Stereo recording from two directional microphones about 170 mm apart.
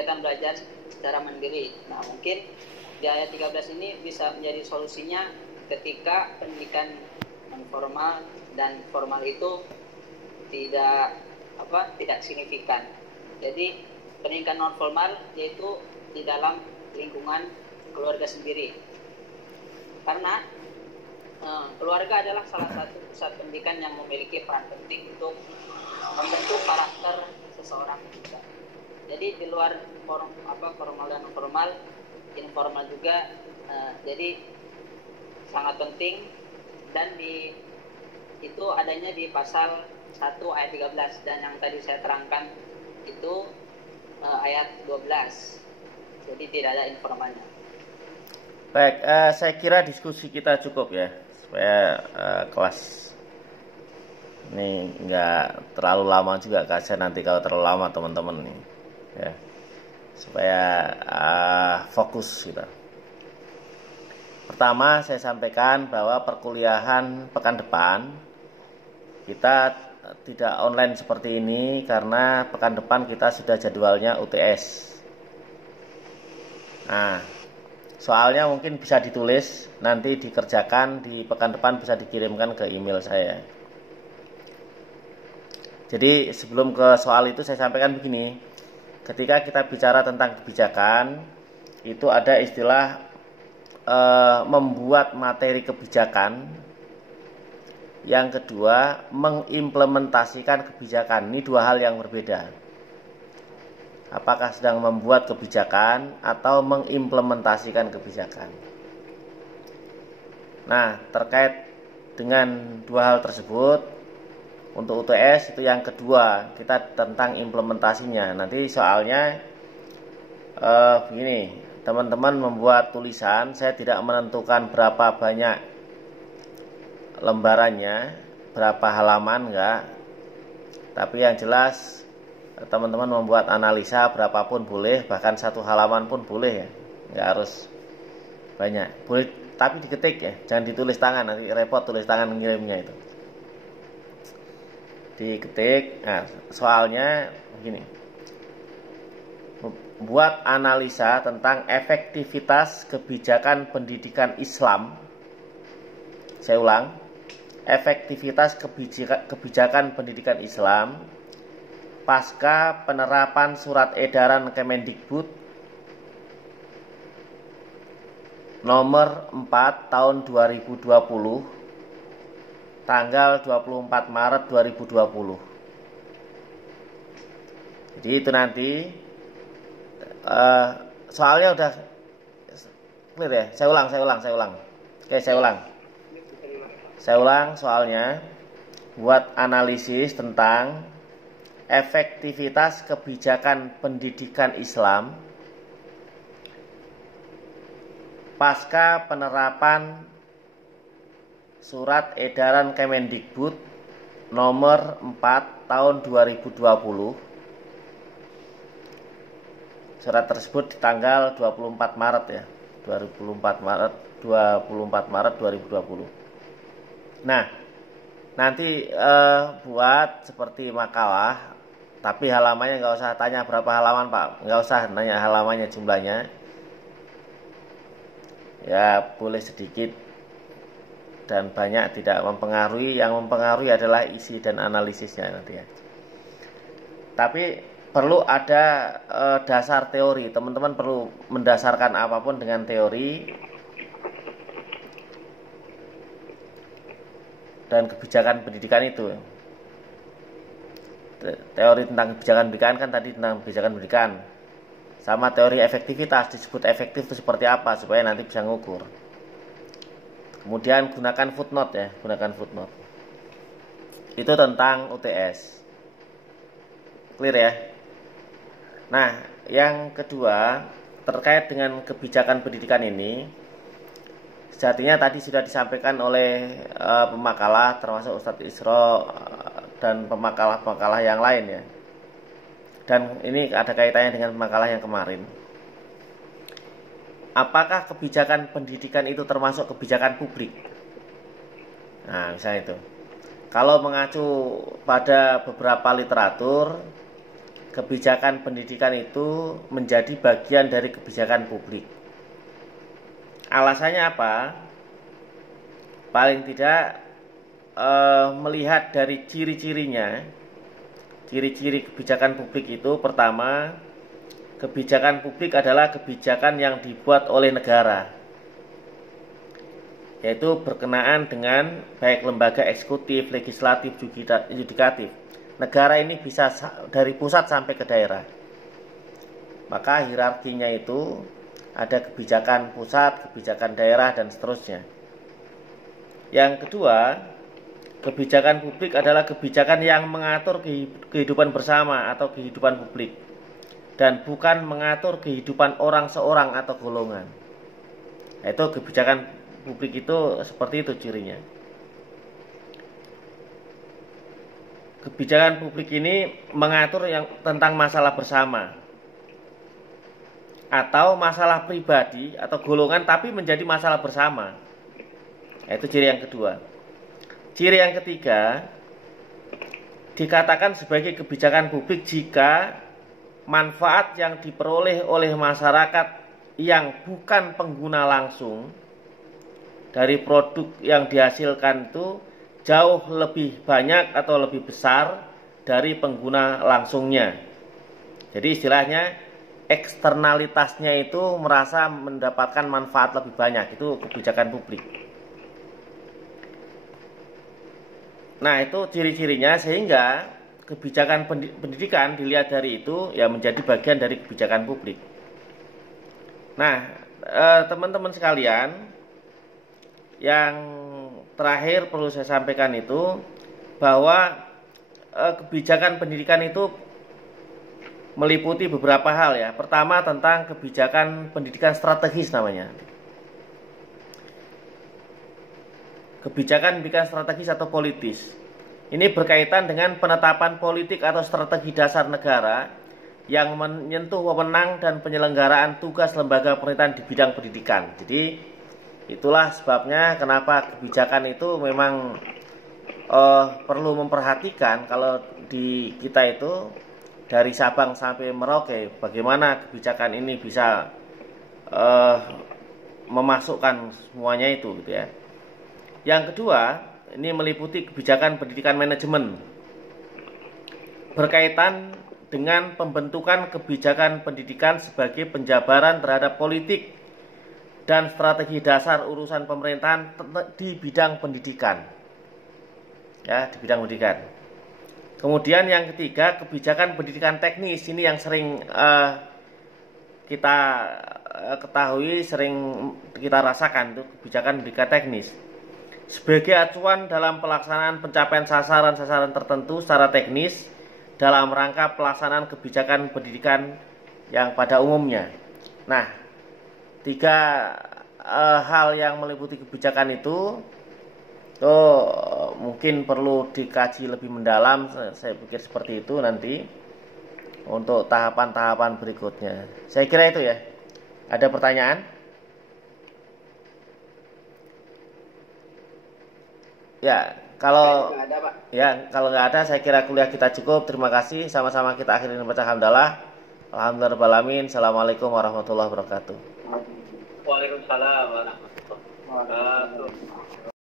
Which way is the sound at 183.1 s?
20° left (ahead or behind).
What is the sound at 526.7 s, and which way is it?
A man's voice, 40° left (ahead or behind).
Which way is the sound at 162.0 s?
15° left (ahead or behind).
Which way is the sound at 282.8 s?
15° left (ahead or behind).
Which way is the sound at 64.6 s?
20° left (ahead or behind).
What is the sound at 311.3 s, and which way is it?
A man's voice, 10° left (ahead or behind).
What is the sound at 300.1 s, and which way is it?
A man's voice, 15° left (ahead or behind).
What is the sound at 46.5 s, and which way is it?
A man's voice, 30° left (ahead or behind).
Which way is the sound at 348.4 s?
15° left (ahead or behind).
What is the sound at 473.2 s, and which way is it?
A man's voice, 15° left (ahead or behind).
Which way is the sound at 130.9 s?
20° left (ahead or behind).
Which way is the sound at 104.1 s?
20° left (ahead or behind).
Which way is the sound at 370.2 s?
10° left (ahead or behind).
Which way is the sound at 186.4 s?
35° left (ahead or behind).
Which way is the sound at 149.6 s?
15° left (ahead or behind).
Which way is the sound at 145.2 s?
15° left (ahead or behind).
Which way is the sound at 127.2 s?
15° left (ahead or behind).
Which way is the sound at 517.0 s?
20° left (ahead or behind).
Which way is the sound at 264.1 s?
15° left (ahead or behind).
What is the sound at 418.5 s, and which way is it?
A man's voice, 10° left (ahead or behind).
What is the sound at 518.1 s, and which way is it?
A man's voice, 35° left (ahead or behind).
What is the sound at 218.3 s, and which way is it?
A man's voice, 15° left (ahead or behind).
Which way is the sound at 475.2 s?
15° left (ahead or behind).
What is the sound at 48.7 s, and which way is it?
A man's voice, 15° left (ahead or behind).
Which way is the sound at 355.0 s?
10° left (ahead or behind).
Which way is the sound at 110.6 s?
20° left (ahead or behind).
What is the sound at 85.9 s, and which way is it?
Speech, 20° left (ahead or behind).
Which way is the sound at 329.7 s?
15° left (ahead or behind).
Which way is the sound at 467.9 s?
10° left (ahead or behind).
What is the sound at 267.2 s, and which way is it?
Speech, 15° left (ahead or behind).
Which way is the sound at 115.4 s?
15° left (ahead or behind).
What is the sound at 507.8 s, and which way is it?
A man's voice, 15° left (ahead or behind).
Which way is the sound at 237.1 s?
15° left (ahead or behind).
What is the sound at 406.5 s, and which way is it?
Speech, 10° left (ahead or behind).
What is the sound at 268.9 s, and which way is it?
Speech, 15° left (ahead or behind).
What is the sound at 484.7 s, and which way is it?
Speech, 10° left (ahead or behind).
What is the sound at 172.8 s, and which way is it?
A man's voice, 15° left (ahead or behind).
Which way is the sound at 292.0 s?
15° left (ahead or behind).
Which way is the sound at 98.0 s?
15° left (ahead or behind).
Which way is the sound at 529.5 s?
35° left (ahead or behind).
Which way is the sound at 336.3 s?
10° left (ahead or behind).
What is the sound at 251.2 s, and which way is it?
A man's voice, 15° left (ahead or behind).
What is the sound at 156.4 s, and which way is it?
Speech, 15° left (ahead or behind).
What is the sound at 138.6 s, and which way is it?
Speech, 20° left (ahead or behind).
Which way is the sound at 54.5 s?
20° left (ahead or behind).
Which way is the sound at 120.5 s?
15° left (ahead or behind).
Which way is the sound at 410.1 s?
10° left (ahead or behind).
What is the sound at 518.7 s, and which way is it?
A man's voice, 15° left (ahead or behind).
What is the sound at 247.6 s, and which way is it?
A man's voice, 15° left (ahead or behind).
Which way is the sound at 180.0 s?
20° left (ahead or behind).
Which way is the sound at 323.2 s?
10° left (ahead or behind).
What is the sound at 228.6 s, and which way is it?
A man's voice, 15° left (ahead or behind).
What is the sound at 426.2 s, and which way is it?
A man's voice, 10° left (ahead or behind).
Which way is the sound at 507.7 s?
15° left (ahead or behind).